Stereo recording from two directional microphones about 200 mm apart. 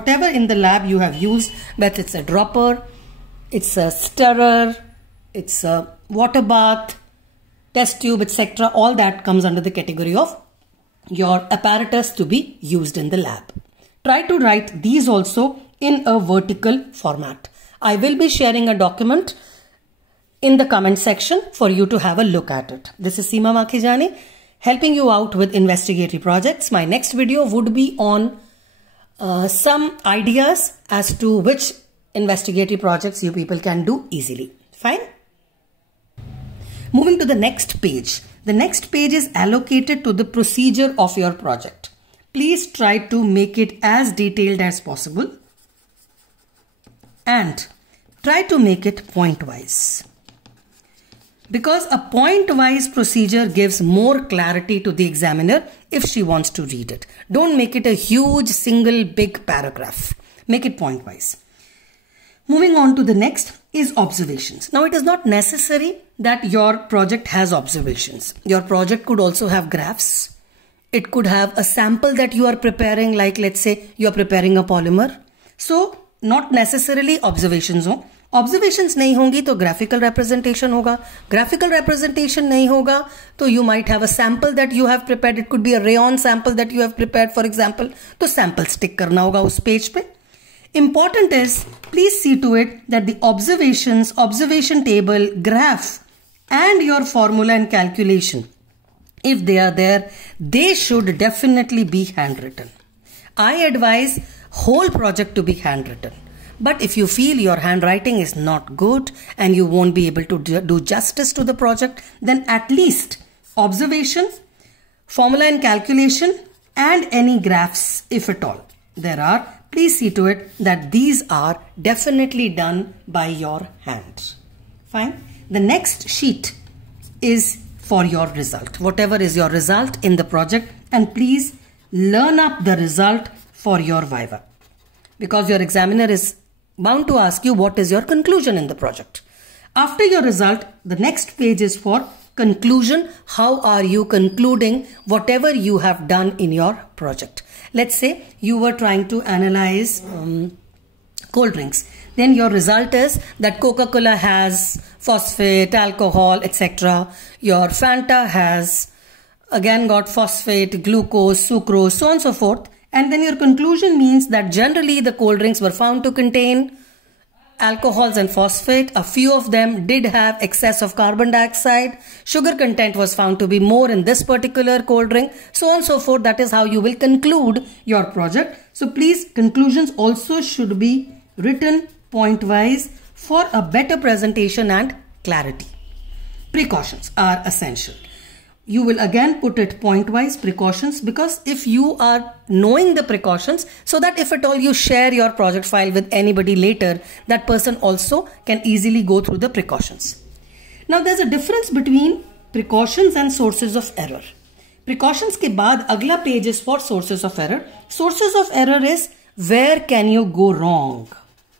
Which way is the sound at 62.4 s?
60° right (ahead or behind).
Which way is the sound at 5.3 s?
40° right (ahead or behind).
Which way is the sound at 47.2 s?
55° right (ahead or behind).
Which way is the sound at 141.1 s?
45° right (ahead or behind).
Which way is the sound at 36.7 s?
45° right (ahead or behind).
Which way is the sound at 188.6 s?
50° right (ahead or behind).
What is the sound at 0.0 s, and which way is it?
A woman's voice, 40° right (ahead or behind).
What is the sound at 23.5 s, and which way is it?
Speech, 35° right (ahead or behind).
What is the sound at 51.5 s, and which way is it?
A woman's voice, 55° right (ahead or behind).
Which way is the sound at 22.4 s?
25° right (ahead or behind).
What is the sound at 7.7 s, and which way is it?
A woman's voice, 25° right (ahead or behind).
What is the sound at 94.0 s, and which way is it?
Speech, 55° right (ahead or behind).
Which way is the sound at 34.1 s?
35° right (ahead or behind).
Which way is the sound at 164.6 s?
55° right (ahead or behind).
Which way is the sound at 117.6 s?
50° right (ahead or behind).